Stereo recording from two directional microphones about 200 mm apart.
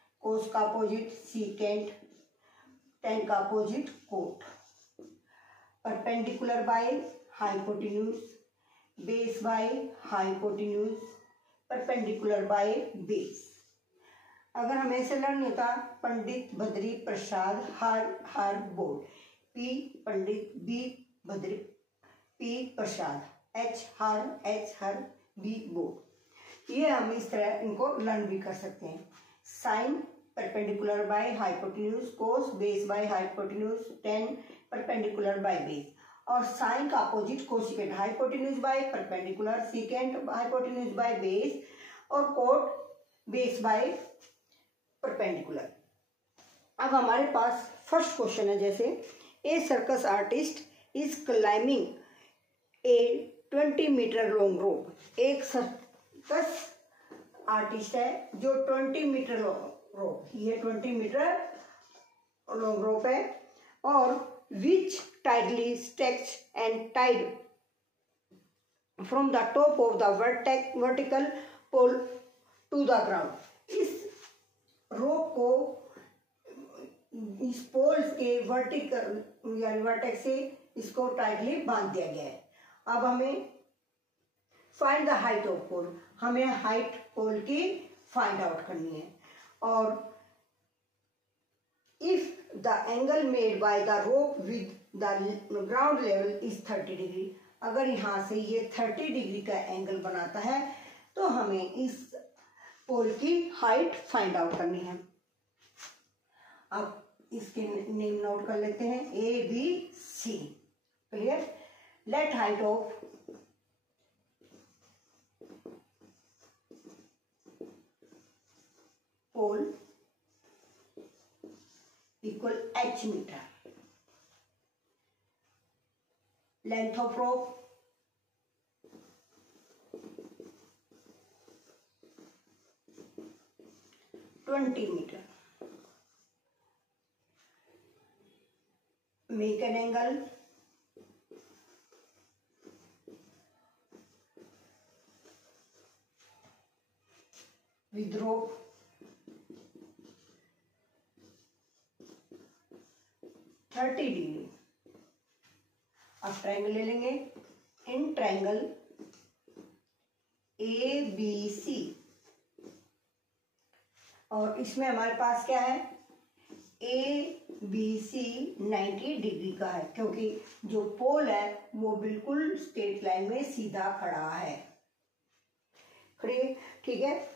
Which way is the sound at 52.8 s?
5° left (ahead or behind).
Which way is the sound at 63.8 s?
20° right (ahead or behind).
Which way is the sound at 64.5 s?
5° right (ahead or behind).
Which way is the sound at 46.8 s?
15° right (ahead or behind).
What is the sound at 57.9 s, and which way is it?
A woman's voice, 10° right (ahead or behind).